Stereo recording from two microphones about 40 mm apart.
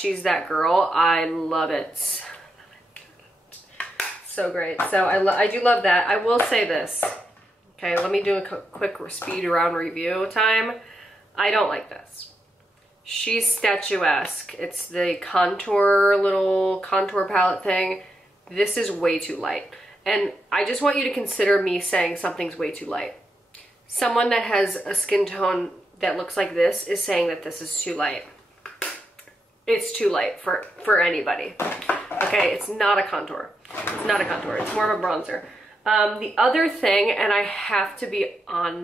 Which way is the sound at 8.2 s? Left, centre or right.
Left.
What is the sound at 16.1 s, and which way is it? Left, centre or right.
Speech, centre.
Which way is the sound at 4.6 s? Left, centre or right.
Left.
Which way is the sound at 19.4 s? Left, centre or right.
Centre.